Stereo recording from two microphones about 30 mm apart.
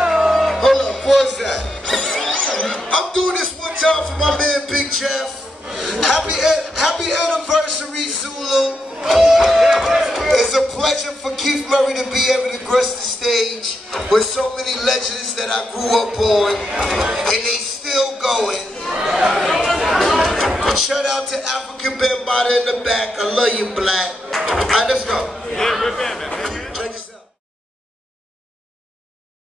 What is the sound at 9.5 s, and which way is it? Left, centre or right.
Music, centre.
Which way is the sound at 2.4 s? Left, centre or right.
Left.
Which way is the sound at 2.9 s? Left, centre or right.
Centre.